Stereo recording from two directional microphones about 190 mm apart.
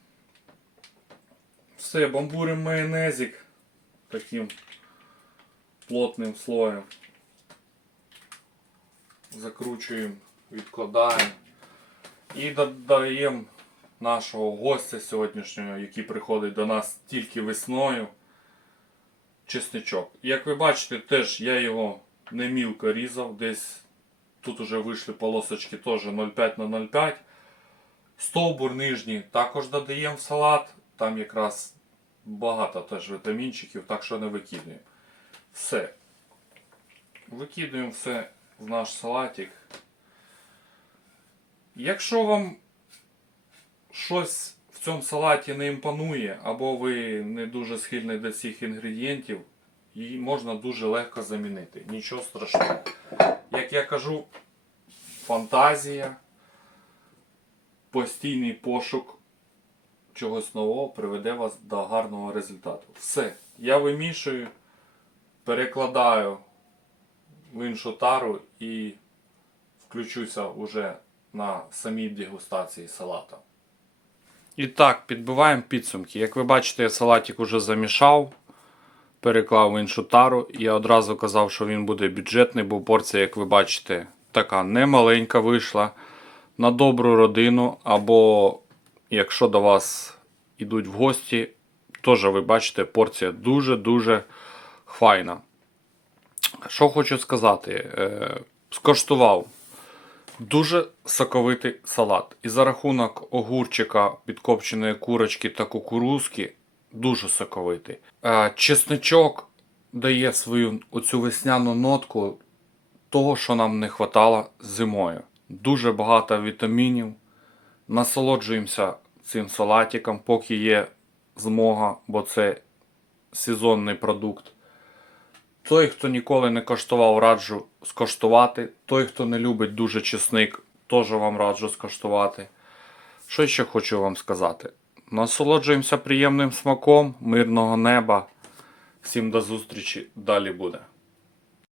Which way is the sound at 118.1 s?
5° left (ahead or behind).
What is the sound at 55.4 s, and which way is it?
Speech, 15° right (ahead or behind).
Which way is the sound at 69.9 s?
20° right (ahead or behind).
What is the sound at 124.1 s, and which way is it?
Speech, 30° left (ahead or behind).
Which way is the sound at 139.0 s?
10° right (ahead or behind).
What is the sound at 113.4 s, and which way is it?
Speech, centre (ahead or behind).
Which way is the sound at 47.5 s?
10° right (ahead or behind).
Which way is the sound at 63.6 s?
15° right (ahead or behind).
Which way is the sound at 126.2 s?
Centre (ahead or behind).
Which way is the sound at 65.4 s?
15° right (ahead or behind).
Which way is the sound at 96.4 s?
5° left (ahead or behind).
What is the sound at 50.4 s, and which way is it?
Speech, 15° right (ahead or behind).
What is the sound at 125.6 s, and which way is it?
Speech, 15° left (ahead or behind).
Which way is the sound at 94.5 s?
5° left (ahead or behind).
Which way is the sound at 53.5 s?
15° right (ahead or behind).